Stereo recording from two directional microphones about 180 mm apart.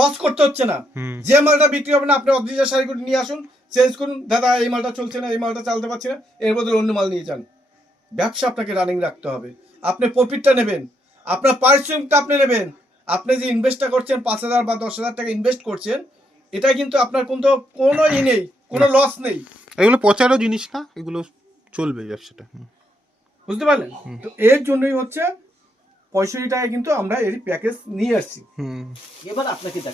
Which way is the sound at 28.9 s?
30° left (ahead or behind).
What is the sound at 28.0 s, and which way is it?
Speech, centre (ahead or behind).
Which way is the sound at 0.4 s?
10° right (ahead or behind).